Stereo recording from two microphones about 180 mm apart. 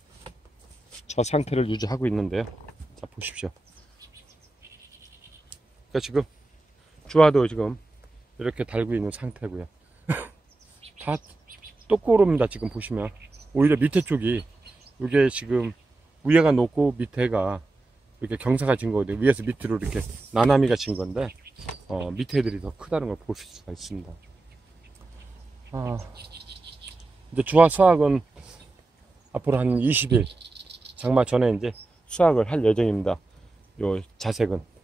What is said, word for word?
저 상태를 유지하고 있는데요. 자, 보십시오. 그러니까 지금 주화도 지금 이렇게 달고 있는 상태고요. 다 똑고릅니다. 지금 보시면 오히려 밑에 쪽이 이게 지금 위에가 높고 밑에가 이렇게 경사가 진 거거든요. 위에서 밑으로 이렇게 나나미가 진 건데 어, 밑에 애들이 더 크다는 걸 볼 수가 있습니다. 아, 이제 주화 수확은 앞으로 한 이십 일 장마 전에 이제 수확을 할 예정입니다. 요 자색은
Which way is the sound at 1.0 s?
40° left (ahead or behind).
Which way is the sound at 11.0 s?
10° right (ahead or behind).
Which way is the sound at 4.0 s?
20° right (ahead or behind).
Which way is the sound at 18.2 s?
10° right (ahead or behind).